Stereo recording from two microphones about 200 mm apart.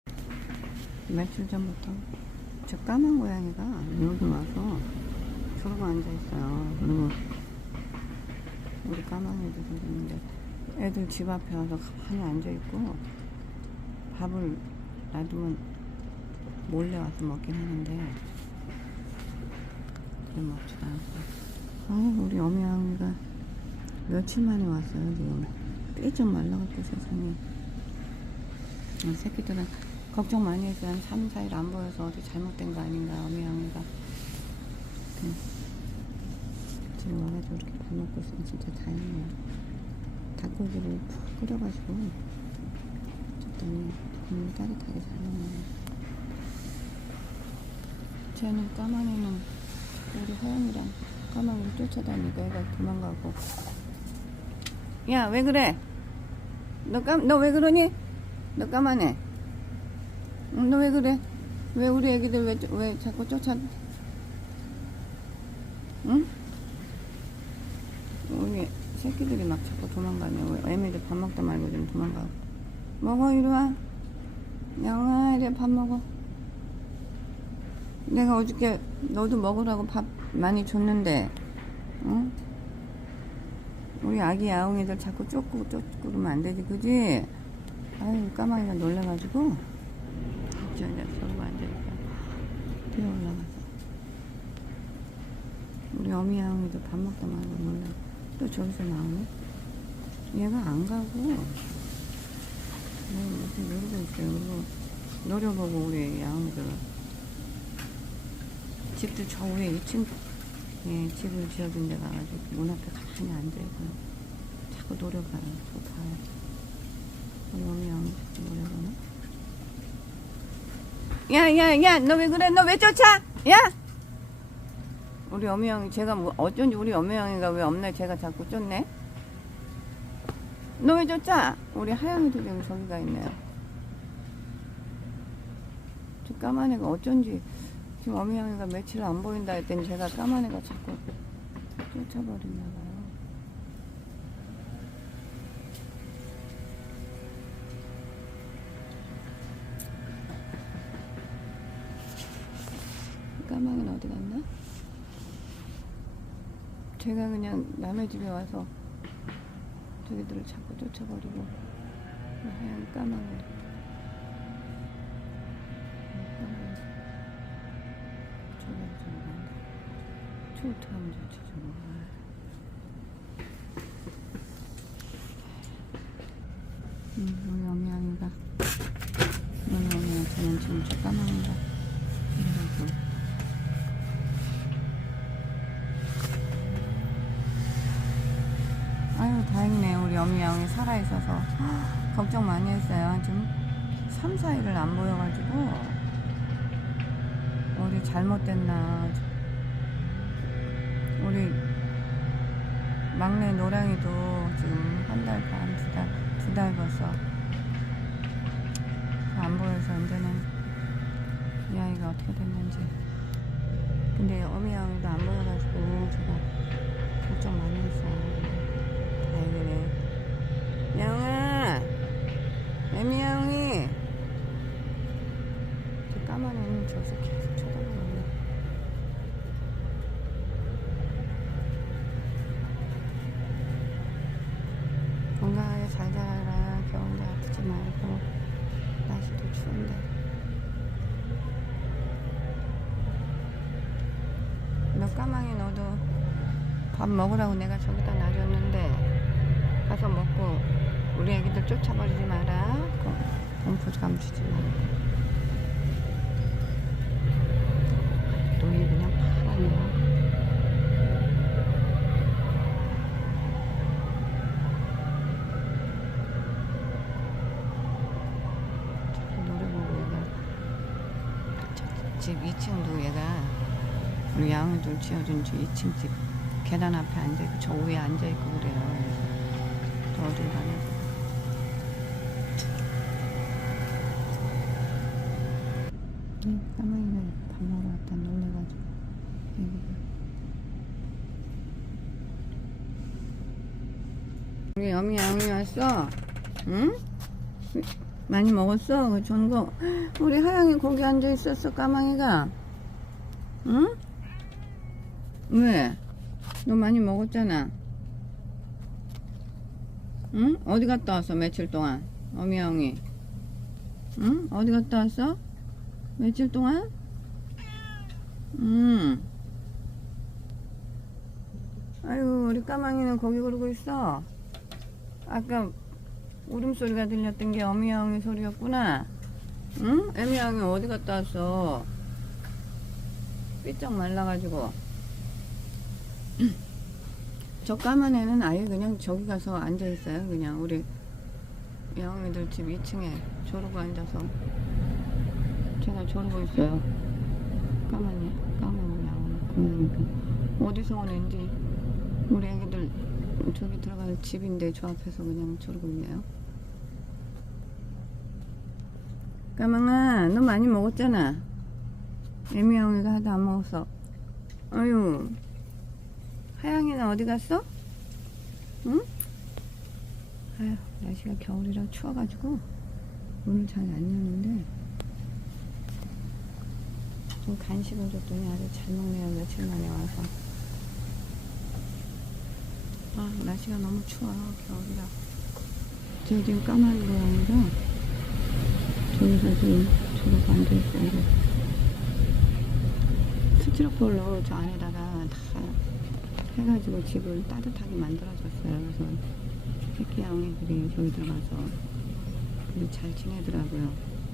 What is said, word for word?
며칠 전부터 저 까만 고양이가 여기 와서 저러고 앉아있어요. 그리고 우리 까망이도 생겼는데 애들 집 앞에 와서 가만히 앉아있고 밥을 놔두면 몰래 와서 먹긴 하는데 그래 먹지도 않고. 아, 우리 어미양이가 며칠 만에 왔어요. 지금 삐쩍 말라갖고 세상에. 새끼들은 걱정 많이 했어요. 한 삼, 사 일 안 보여서 어디 잘못된 거 아닌가, 어미양이가. 네. 지금 와가지고 이렇게 밥 먹고 있으면 진짜 다행이에요. 닭고기를 푹 끓여가지고 줬더니 국물 따뜻하게 잘 먹네요. 쟤는 까만이는 우리 호영이랑 까만이를 쫓아다니니까 애가 도망가고. 야, 왜 그래? 너 까, 너 왜 그러니? 너 까만해. 응, 너 왜 그래? 왜 우리 애기들 왜, 왜 자꾸 쫓아? 응? 우리 새끼들이 막 자꾸 도망가네. 애미들 밥 먹다 말고 좀 도망가고. 먹어, 이리 와. 양아, 이리 밥 먹어. 내가 어저께 너도 먹으라고 밥 많이 줬는데, 응? 우리 아기 야옹이들 자꾸 쫓고 쫓고 그러면 안 되지, 그지? 아유, 까마귀가 놀래가지고 저기 저러고 앉아있다. 뛰어 올라가서 우리 어미 야옹이도 밥 먹다 말고 놀라. 또 저기서 나오네. 얘가 안 가고 뭐 무슨 노리고 있어요. 그리고 노려보고 우리 야옹이들 집도 저 위에 이 층 예, 집을 지어준 데 가가지고 문 앞에 가만히 앉아있고 자꾸 노려봐요. 저 봐요. 우리 어미 야옹이 자꾸 노려보나? 야, 야, 야, 너 왜 그래? 너 왜 쫓아? 야! 우리 어미 형이, 제가 뭐, 어쩐지 우리 어미 형이가 왜 없네? 제가 자꾸 쫓네? 너 왜 쫓아? 우리 하영이도 지금 저기가 있네요. 저 까만 애가 어쩐지, 지금 어미 형이가 며칠 안 보인다 했더니 제가 까만 애가 자꾸 쫓아버렸나봐요. 까망이는 어디 갔나? 제가 그냥 남의 집에 와서 저기들을 자꾸 쫓아버리고 하얀 까망이 까망이 저기 저기 간다. 저 어떡하면 좋지 저거. 음, 우리 어미양이가 우리 어미양 저는 지금 저 까망이가 이래가지고 아유, 다행이네. 우리 어미양이 살아있어서 걱정 많이 했어요. 좀 삼, 사 일을 안 보여가지고 어디 잘못됐나. 우리 막내 노랑이도 지금 한 달 반, 두 달, 두 달 벌써 안 보여서 이제는 이 아이가 어떻게 됐는지 근데 어미양도 안 보여가지고 제가 걱정 많이 했어요. 다행이네. 야옹아, 애미야옹이. 저 까만 애는 저기서 계속 쳐다보고 있네. 건강하게 잘 자라라. 겨울에 아프지 말고. 날씨도 추운데. 너 까망이 너도 밥 먹으라고 내가 저기다 놔줬는데 가서 먹고 우리 애기들 쫓아버리지 마라. 공포감 주지 말고. 눈이 그냥 파랗네요. 저기 노래 보고 얘가 저 집 이 층도 얘가 우리 양이들 지어준 집 이 층 집 계단 앞에 앉아있고 저 위에 앉아있고 그래요. 그래서 또 어딜 가냐고. 응, 까마귀가 밥 먹으러 왔다 놀래가지고 우리 어미 양이 왔어? 응? 많이 먹었어? 그 좋은 거. 우리 하양이 거기 앉아있었어 까마귀가. 응? 왜? 너 많이 먹었잖아. 응? 어디 갔다 왔어 며칠 동안? 어미영이. 응? 어디 갔다 왔어? 며칠 동안? 응. 아이고 우리 까망이는 거기 그러고 있어. 아까 울음소리가 들렸던 게 어미영이 소리였구나. 응? 애미영이 어디 갔다 왔어? 삐쩍 말라가지고. 저 까만 애는 아예 그냥 저기 가서 앉아있어요. 그냥 우리 양이들 집 이 층에 저러고 앉아서 제가 저러고 있어요. 까만이 까만 양이 어디서 온 애인지 우리 애기들 저기 들어가는 집인데 저 앞에서 그냥 저러고 있네요. 까망아 너 많이 먹었잖아. 애미양이가 하도 안 먹었어. 아유 하양이는 어디 갔어? 응? 아휴 날씨가 겨울이라 추워가지고 문을 잘 안 여는데 좀 간식을 줬더니 아주 잘 먹네요. 며칠 만에 와서. 아 날씨가 너무 추워요. 겨울이라. 저 지금 까만 고양이가 저기서 지금 저러고 앉아있어요. 스티로폴로 저 안에다가 다 해가지고 집을 따뜻하게 만들어줬어요. 그래서 새끼 양이들이 저기 들어가서 잘 지내더라고요.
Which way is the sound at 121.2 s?
Centre (ahead or behind).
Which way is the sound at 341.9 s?
Centre (ahead or behind).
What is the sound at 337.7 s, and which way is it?
A woman's voice, 5° right (ahead or behind).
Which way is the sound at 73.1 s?
20° right (ahead or behind).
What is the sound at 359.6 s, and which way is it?
Speech, 10° left (ahead or behind).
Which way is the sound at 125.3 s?
5° left (ahead or behind).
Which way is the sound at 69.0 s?
15° right (ahead or behind).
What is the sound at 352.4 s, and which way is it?
A woman's voice, centre (ahead or behind).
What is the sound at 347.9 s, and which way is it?
A woman's voice, centre (ahead or behind).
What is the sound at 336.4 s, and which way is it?
A woman's voice, centre (ahead or behind).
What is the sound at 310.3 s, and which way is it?
Speech, centre (ahead or behind).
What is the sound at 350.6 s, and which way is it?
A woman's voice, centre (ahead or behind).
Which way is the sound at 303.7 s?
10° left (ahead or behind).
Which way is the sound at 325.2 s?
10° left (ahead or behind).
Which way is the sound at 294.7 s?
Centre (ahead or behind).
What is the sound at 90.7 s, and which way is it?
Vehicle, 10° right (ahead or behind).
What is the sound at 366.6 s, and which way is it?
Speech, 5° left (ahead or behind).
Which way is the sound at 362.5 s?
10° left (ahead or behind).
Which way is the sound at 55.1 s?
10° right (ahead or behind).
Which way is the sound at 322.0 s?
10° left (ahead or behind).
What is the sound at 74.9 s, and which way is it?
Speech, 20° right (ahead or behind).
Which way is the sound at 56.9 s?
15° right (ahead or behind).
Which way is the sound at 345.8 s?
Centre (ahead or behind).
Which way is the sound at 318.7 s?
5° left (ahead or behind).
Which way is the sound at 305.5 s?
10° left (ahead or behind).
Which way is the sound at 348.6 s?
Centre (ahead or behind).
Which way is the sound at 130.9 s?
5° left (ahead or behind).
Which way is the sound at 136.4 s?
5° left (ahead or behind).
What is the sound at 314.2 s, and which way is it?
Speech, 5° left (ahead or behind).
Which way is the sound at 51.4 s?
25° left (ahead or behind).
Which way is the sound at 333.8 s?
5° right (ahead or behind).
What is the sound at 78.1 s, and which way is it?
Speech, 20° right (ahead or behind).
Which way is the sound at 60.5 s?
20° right (ahead or behind).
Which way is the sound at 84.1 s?
10° right (ahead or behind).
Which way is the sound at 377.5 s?
5° right (ahead or behind).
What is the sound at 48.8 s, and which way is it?
Speech, 5° right (ahead or behind).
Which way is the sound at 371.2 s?
5° left (ahead or behind).